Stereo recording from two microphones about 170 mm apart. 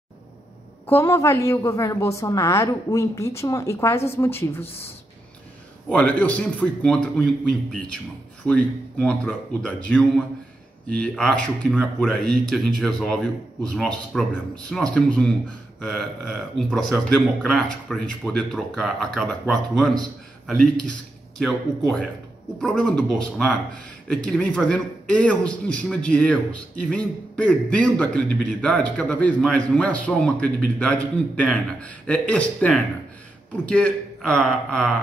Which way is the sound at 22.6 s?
5° left (ahead or behind).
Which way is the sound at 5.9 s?
10° left (ahead or behind).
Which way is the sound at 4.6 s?
35° left (ahead or behind).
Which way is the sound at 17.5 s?
5° left (ahead or behind).